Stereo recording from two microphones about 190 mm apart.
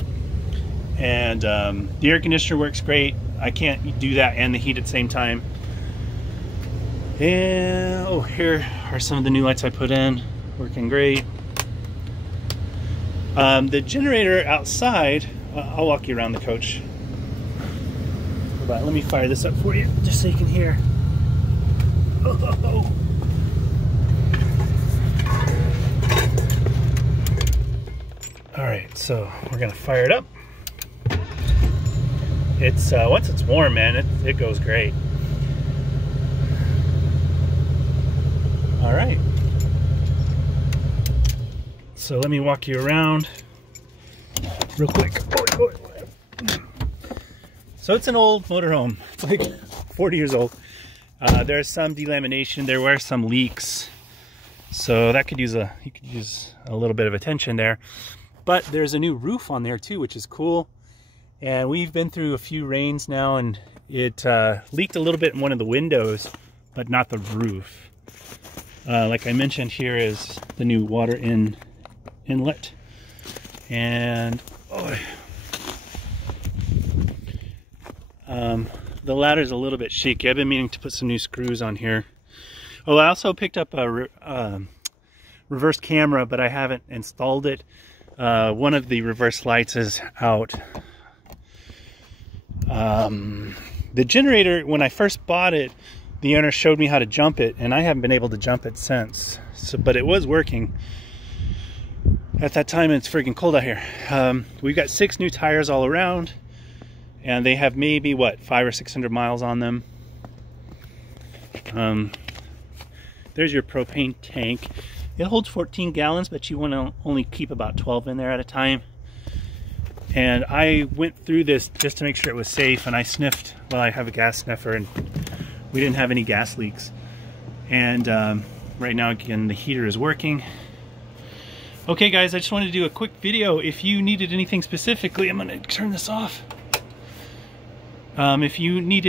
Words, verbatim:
And um, the air conditioner works great. I can't do that and the heat at the same time. And oh, here are some of the new lights I put in. Working great. Um, the generator outside, uh, I'll walk you around the coach. But let me fire this up for you, just so you can hear. Oh, oh, oh. All right, so we're gonna fire it up. It's uh, once it's warm, man, it, it goes great. All right. So let me walk you around real quick. So it's an old motorhome. It's like forty years old. Uh, there's some delamination. There were some leaks, so that could use a you could use a little bit of attention there. But there's a new roof on there too, which is cool. And we've been through a few rains now, and it uh, leaked a little bit in one of the windows, but not the roof. Uh, like I mentioned, here is the new water in inlet, and oh, um, the ladder's a little bit shaky. I've been meaning to put some new screws on here. Oh, I also picked up a re uh, reverse camera, but I haven't installed it. Uh, one of the reverse lights is out. Um, the generator, when I first bought it, the owner showed me how to jump it, and I haven't been able to jump it since. So, but it was working at that time, and it's freaking cold out here. Um, we've got six new tires all around, and they have maybe, what, five or six hundred miles on them. Um, there's your propane tank. It holds fourteen gallons, but you want to only keep about twelve in there at a time. And I went through this just to make sure it was safe, and I sniffed, well, I have a gas sniffer, and we didn't have any gas leaks. And um, right now, again, the heater is working. Okay, guys, I just wanted to do a quick video. If you needed anything specifically, I'm gonna turn this off. Um, if you needed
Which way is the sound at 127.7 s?
10° right (ahead or behind).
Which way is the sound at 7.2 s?
5° left (ahead or behind).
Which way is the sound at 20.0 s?
50° right (ahead or behind).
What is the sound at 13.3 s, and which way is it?
Speech, centre (ahead or behind).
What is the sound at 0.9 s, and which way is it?
Speech, centre (ahead or behind).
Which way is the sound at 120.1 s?
5° right (ahead or behind).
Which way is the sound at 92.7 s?
5° right (ahead or behind).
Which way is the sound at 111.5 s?
Centre (ahead or behind).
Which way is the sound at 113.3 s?
10° right (ahead or behind).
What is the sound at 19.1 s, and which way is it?
Speech, 40° right (ahead or behind).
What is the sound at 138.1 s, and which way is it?
Speech, 5° left (ahead or behind).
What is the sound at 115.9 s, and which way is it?
Speech, centre (ahead or behind).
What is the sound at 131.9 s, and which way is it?
Speech, centre (ahead or behind).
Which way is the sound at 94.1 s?
5° left (ahead or behind).